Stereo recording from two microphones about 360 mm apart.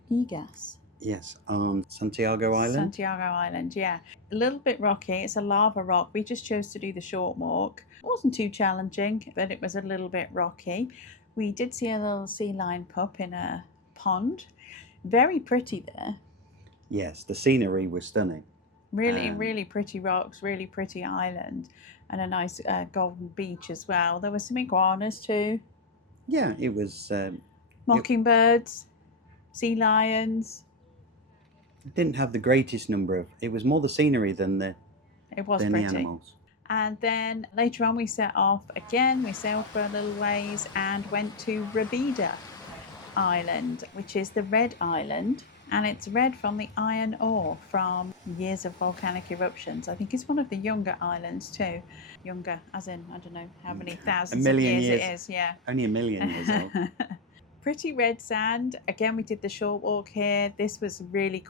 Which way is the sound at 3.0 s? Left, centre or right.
Left.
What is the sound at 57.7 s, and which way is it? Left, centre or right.
A woman's voice, left.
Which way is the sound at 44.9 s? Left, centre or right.
Centre.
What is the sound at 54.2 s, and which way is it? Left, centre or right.
Speech, right.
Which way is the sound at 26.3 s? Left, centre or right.
Right.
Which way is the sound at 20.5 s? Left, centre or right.
Left.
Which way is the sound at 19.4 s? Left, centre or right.
Left.